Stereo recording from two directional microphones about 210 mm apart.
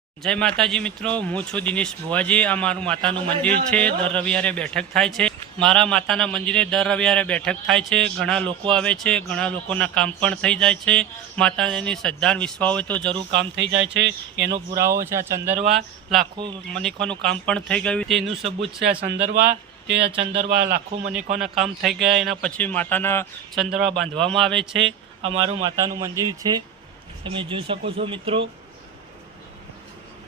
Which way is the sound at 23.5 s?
Centre (ahead or behind).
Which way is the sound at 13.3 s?
60° right (ahead or behind).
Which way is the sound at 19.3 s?
55° right (ahead or behind).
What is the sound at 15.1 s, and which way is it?
A man's voice, 10° right (ahead or behind).